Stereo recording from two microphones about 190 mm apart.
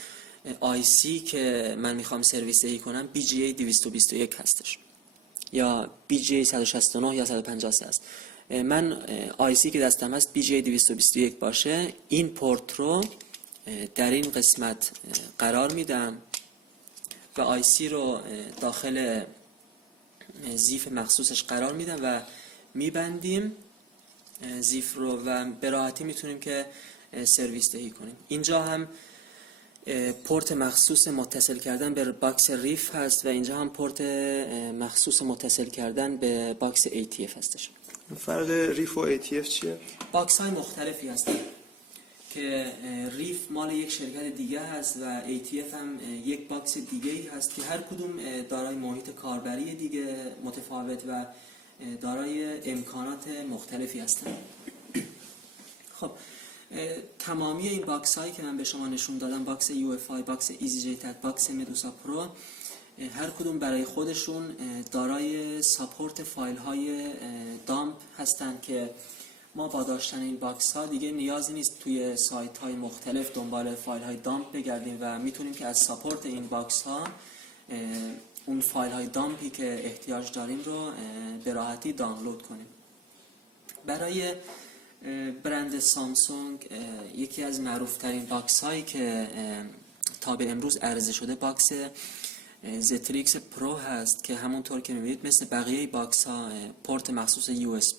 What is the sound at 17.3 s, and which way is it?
Speech, 60° right (ahead or behind).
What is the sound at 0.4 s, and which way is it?
Speech, 60° right (ahead or behind).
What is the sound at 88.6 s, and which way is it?
Speech, 50° right (ahead or behind).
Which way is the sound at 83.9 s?
50° right (ahead or behind).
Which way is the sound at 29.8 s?
65° right (ahead or behind).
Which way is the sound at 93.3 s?
60° right (ahead or behind).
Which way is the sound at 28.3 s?
60° right (ahead or behind).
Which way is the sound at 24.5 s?
60° right (ahead or behind).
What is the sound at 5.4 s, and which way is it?
Speech, 45° right (ahead or behind).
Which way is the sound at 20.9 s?
55° right (ahead or behind).